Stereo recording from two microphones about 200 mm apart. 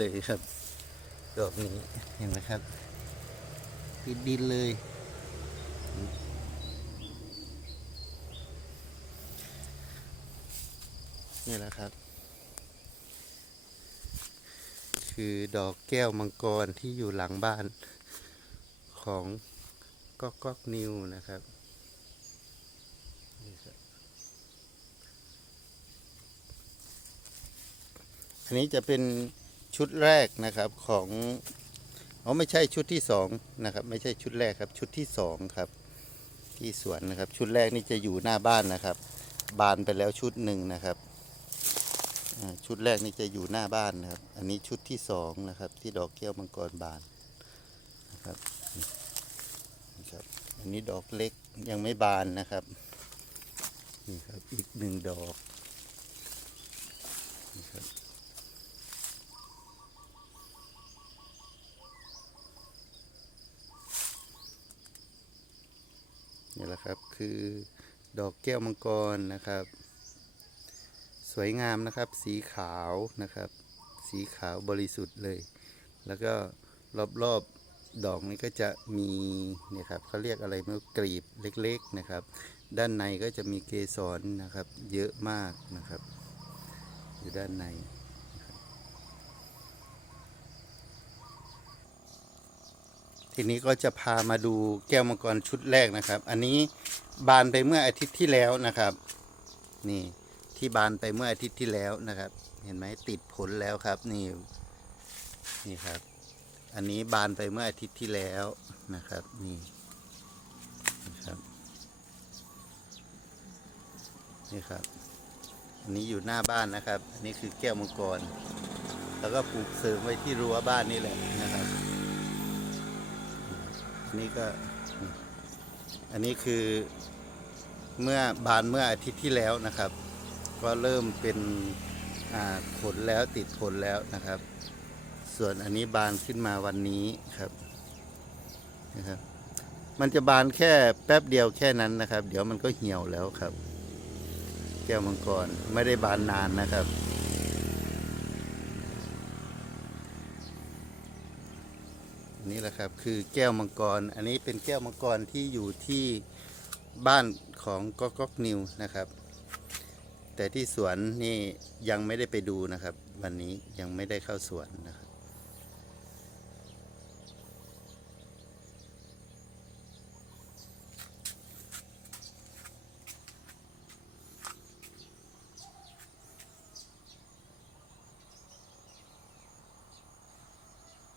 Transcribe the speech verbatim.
เลยครับดอกนี้เห็นไหมครับติดดินเลยนี่แหละครับคือดอกแก้วมังกรที่อยู่หลังบ้านของก๊อกก๊อกนิวนะครับนี่ครับอันนี้จะเป็นชุดแรกนะครับของอ๋อไม่ใช่ชุดที่สองนะครับไม่ใช่ชุดแรกครับชุดที่สองครับที่สวนนะครับชุดแรกนี่จะอยู่หน้าบ้านนะครับบานไปแล้วชุดหนึ่งนะครับชุดแรกนี่จะอยู่หน้าบ้านนะครับอันนี้ชุดที่สองนะครับที่ดอกแก้วมังกรบานนะครับนี่ครับอันนี้ดอกเล็กยังไม่บานนะครับนี่ครับอีกหนึ่งดอกนี่ครับนี่แหละครับคือดอกแก้วมังกรนะครับสวยงามนะครับสีขาวนะครับสีขาวบริสุทธิ์เลยแล้วก็รอบๆดอกนี้ก็จะมีเนี่ยครับเขาเรียกอะไรไม่รู้กลีบเล็กๆนะครับด้านในก็จะมีเกสรนะครับเยอะมากนะครับอยู่ด้านในทีนี้ก็จะพามาดูแก้วมังกรชุดแรกนะครับอันนี้บานไปเมื่ออาทิตย์ที่แล้วนะครับนี่ที่บานไปเมื่ออาทิตย์ที่แล้วนะครับเห็นไหมติดผลแล้วครับนี่นี่ครับอันนี้บานไปเมื่ออาทิตย์ที่แล้วนะครับนี่นะครับนี่ครับอันนี้อยู่หน้าบ้านนะครับอันนี้คือแก้วมังกรแล้วก็ปลูกเสริมไว้ที่รั้วบ้านนี่แหละนะครับนี่ก็อันนี้คือเมื่อบานเมื่ออาทิตย์ที่แล้วนะครับก็เริ่มเป็นผลแล้วติดผลแล้วนะครับส่วนอันนี้บานขึ้นมาวันนี้ครับนะครับมันจะบานแค่แป๊บเดียวแค่นั้นนะครับเดี๋ยวมันก็เหี่ยวแล้วครับแก้วมังกรไม่ได้บานนานนะครับนี่แหละครับคือแก้วมังกรอันนี้เป็นแก้วมังกรที่อยู่ที่บ้านของก๊อกก๊อกนิวนะครับแต่ที่สวนนี่ยังไม่ได้ไปดูนะครับวันนี้ยังไม่ได้เข้าสวนนะครับ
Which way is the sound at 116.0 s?
Centre (ahead or behind).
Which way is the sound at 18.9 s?
10° right (ahead or behind).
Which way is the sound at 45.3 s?
Centre (ahead or behind).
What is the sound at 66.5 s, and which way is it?
Cricket, 10° right (ahead or behind).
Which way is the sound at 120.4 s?
5° right (ahead or behind).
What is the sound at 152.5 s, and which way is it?
Speech, 5° right (ahead or behind).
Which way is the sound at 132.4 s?
5° right (ahead or behind).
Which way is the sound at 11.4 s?
5° right (ahead or behind).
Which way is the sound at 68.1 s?
10° right (ahead or behind).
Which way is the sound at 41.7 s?
20° right (ahead or behind).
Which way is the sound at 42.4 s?
Centre (ahead or behind).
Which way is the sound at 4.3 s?
5° left (ahead or behind).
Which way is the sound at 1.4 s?
Centre (ahead or behind).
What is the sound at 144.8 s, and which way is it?
Speech, 5° right (ahead or behind).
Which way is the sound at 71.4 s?
10° right (ahead or behind).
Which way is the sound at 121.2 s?
45° left (ahead or behind).